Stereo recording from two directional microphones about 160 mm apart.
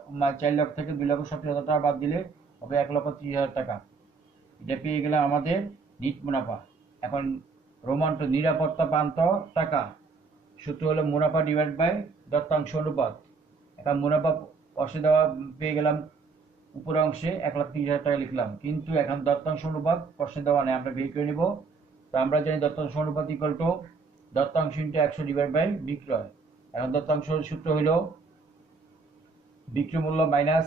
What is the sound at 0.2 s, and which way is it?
A man's voice, 45° left (ahead or behind).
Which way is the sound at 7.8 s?
40° left (ahead or behind).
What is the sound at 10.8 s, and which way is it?
A man's voice, 45° left (ahead or behind).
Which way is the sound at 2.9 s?
40° left (ahead or behind).